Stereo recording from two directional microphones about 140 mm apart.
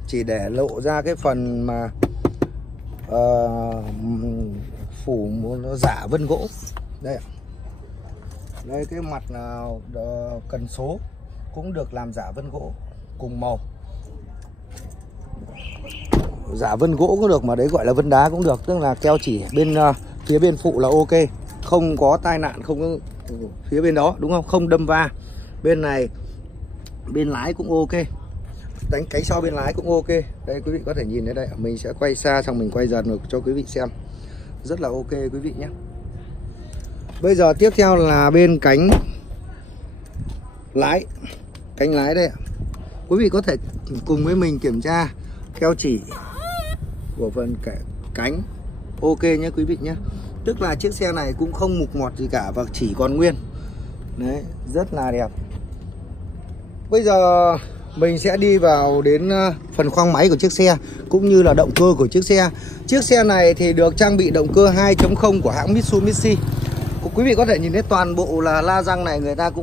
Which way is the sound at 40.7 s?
60° left (ahead or behind).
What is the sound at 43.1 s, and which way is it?
Speech, 10° left (ahead or behind).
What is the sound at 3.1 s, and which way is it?
Speech, 5° left (ahead or behind).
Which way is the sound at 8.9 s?
Centre (ahead or behind).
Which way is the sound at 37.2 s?
30° left (ahead or behind).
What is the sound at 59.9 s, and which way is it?
Speech, 25° left (ahead or behind).